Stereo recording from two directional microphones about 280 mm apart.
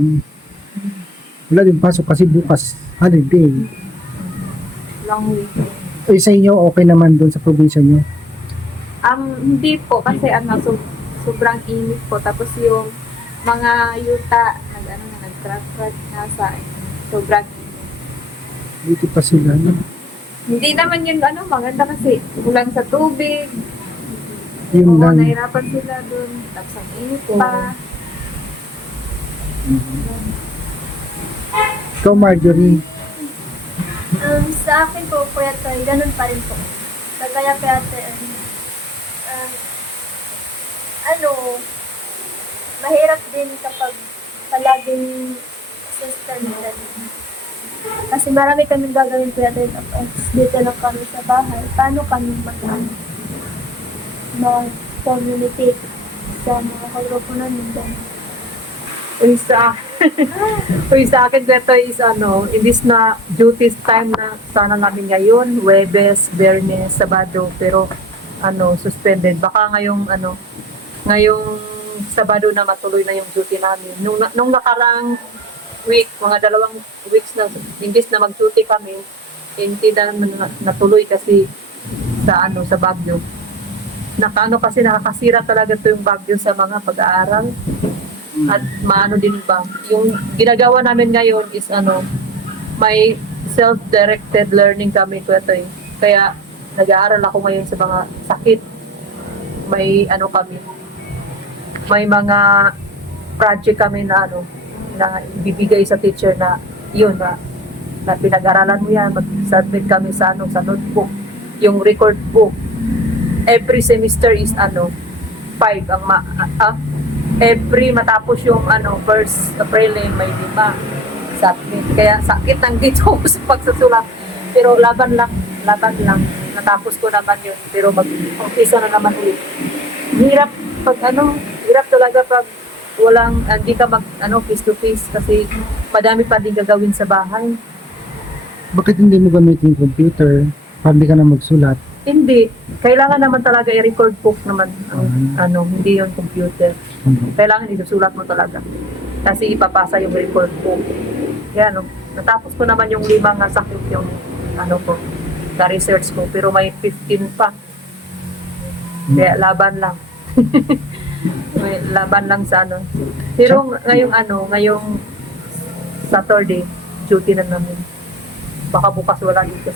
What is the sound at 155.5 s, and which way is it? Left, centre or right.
Speech, centre.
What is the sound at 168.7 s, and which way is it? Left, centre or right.
Speech, centre.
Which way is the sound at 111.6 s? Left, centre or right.
Centre.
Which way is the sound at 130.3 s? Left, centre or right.
Centre.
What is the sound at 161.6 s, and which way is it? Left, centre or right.
Speech, centre.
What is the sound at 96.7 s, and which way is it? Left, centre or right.
Speech, right.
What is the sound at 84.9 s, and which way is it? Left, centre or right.
Speech, right.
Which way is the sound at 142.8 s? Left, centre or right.
Centre.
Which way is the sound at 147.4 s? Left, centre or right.
Centre.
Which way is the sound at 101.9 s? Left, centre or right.
Centre.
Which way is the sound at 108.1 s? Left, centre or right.
Centre.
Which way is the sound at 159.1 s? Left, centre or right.
Centre.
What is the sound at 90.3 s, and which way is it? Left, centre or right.
Speech, centre.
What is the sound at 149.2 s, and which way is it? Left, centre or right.
Speech, centre.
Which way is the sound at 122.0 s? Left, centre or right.
Centre.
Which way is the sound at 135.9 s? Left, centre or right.
Centre.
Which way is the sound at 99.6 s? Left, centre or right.
Right.